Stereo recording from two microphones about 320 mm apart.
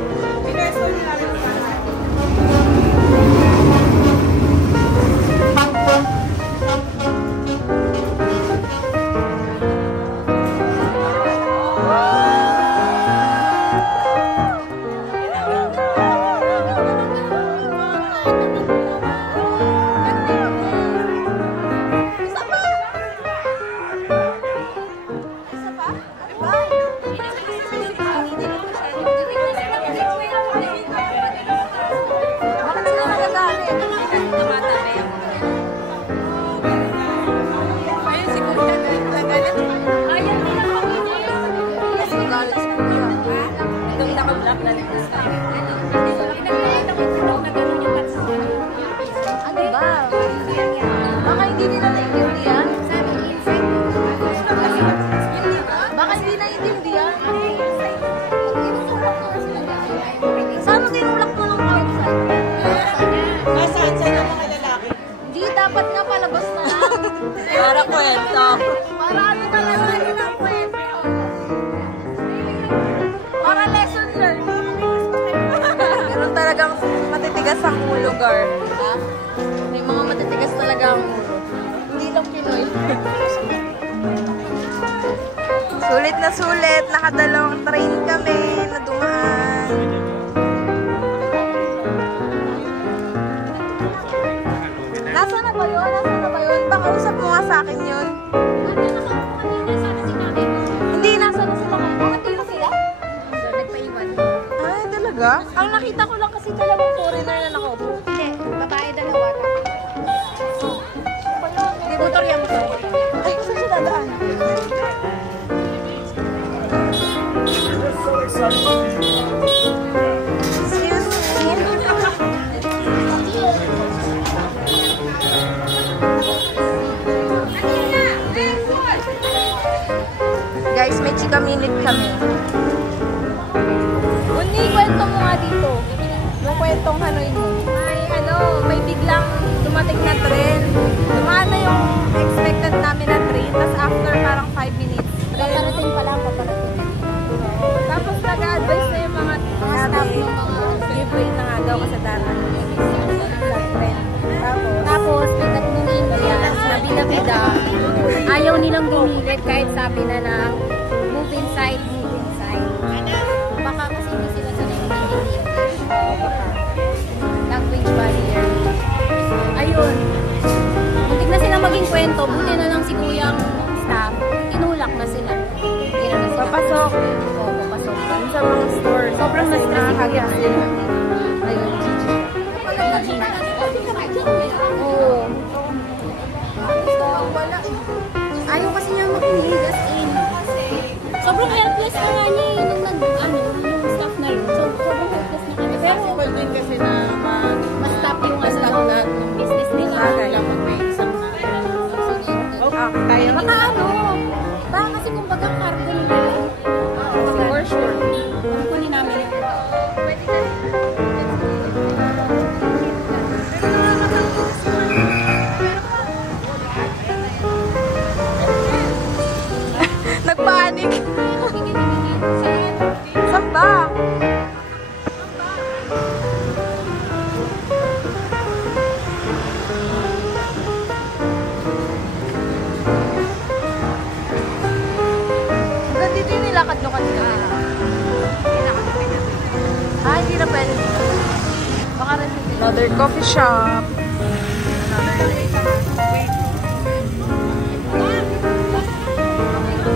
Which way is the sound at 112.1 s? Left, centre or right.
Right.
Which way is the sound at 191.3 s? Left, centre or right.
Centre.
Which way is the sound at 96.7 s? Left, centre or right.
Centre.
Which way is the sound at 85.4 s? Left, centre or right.
Centre.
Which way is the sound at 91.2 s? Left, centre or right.
Centre.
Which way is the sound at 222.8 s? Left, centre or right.
Centre.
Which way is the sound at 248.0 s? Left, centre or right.
Centre.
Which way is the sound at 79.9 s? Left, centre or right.
Right.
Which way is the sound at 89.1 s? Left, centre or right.
Centre.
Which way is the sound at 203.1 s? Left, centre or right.
Right.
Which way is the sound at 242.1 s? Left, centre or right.
Centre.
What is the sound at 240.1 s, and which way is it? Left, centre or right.
Music, centre.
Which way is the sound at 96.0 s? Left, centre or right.
Centre.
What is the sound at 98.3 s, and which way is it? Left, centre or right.
Music, centre.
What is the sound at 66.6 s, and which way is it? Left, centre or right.
Music, centre.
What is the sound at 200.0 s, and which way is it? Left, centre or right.
Music, centre.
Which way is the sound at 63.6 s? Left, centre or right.
Centre.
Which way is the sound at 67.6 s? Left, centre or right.
Centre.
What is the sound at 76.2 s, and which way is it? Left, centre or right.
Music, centre.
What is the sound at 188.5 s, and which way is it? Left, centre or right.
Music, centre.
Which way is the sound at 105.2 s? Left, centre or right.
Centre.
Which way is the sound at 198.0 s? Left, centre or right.
Centre.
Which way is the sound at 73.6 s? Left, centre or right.
Right.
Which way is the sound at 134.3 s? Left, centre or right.
Centre.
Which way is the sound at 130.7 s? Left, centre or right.
Centre.